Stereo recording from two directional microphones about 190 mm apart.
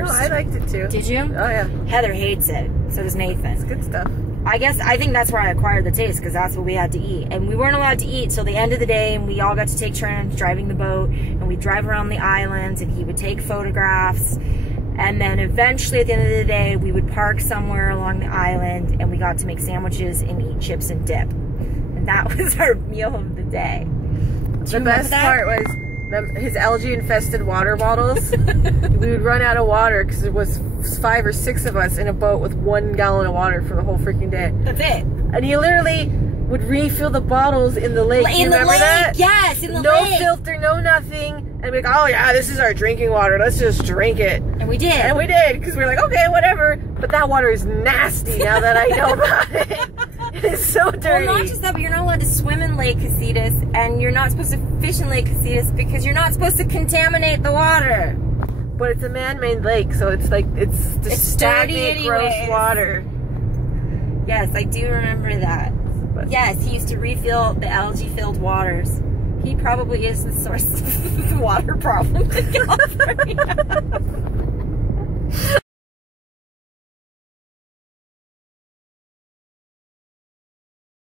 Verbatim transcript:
Oh, I liked it too. Did you? Oh yeah. Heather hates it. So does Nathan. It's good stuff. I guess, I think that's where I acquired the taste, because that's what we had to eat. And we weren't allowed to eat till the end of the day, and we all got to take turns driving the boat, and we'd drive around the islands, and he would take photographs. And then eventually, at the end of the day, we would park somewhere along the island, and we got to make sandwiches and eat chips and dip. And that was our meal of the day. The best part was the, his algae-infested water bottles. We would run out of water because it was five or six of us in a boat with one gallon of water for the whole freaking day. That's it. And he literally would refill the bottles in the lake. In you remember the lake, that? Yes, in the no lake. No filter, no nothing. And we'd be like, oh yeah, this is our drinking water. Let's just drink it. And we did. And we did, because we were like, okay, whatever. But that water is nasty now that I know about it. It's so dirty. Well, not just that, but you're not allowed to swim in Lake Casitas, and you're not supposed to fish in Lake Casitas because you're not supposed to contaminate the water. But it's a man-made lake, so it's like, it's just it's stagnant, gross water. Yes, I do remember that. But yes, he used to refill the algae-filled waters. He probably is the source of the water problem in California.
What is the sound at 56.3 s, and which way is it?
Speech, 25° left (ahead or behind).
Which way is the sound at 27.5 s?
Centre (ahead or behind).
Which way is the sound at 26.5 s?
10° right (ahead or behind).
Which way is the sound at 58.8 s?
Centre (ahead or behind).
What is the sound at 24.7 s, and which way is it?
Speech, 20° right (ahead or behind).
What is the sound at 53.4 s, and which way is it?
Speech, 25° left (ahead or behind).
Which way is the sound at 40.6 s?
10° right (ahead or behind).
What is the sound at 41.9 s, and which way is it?
Speech, 10° right (ahead or behind).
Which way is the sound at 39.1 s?
40° left (ahead or behind).